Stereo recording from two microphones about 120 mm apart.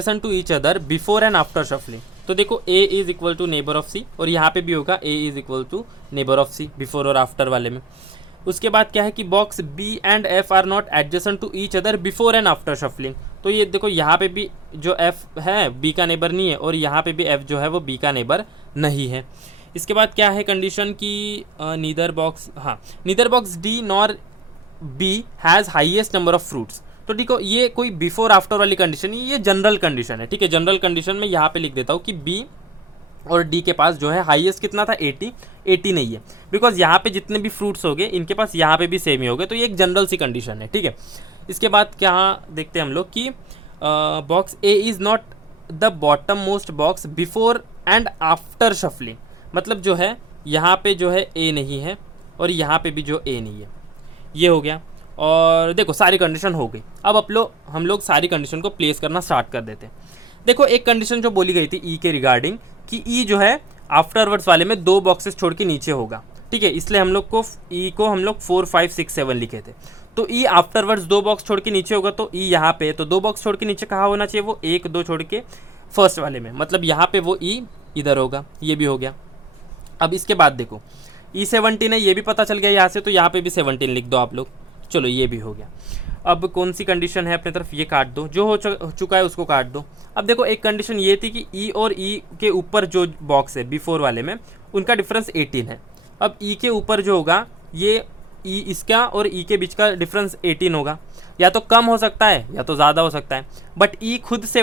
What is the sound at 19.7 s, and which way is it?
Speech, 55° right (ahead or behind).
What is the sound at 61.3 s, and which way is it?
Speech, 30° right (ahead or behind).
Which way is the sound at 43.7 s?
55° right (ahead or behind).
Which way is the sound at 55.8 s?
35° right (ahead or behind).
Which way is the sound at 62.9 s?
25° right (ahead or behind).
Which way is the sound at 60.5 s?
60° right (ahead or behind).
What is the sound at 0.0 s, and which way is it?
Speech, 35° right (ahead or behind).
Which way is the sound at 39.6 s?
25° right (ahead or behind).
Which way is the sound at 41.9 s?
35° right (ahead or behind).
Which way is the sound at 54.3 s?
65° right (ahead or behind).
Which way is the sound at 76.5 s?
35° right (ahead or behind).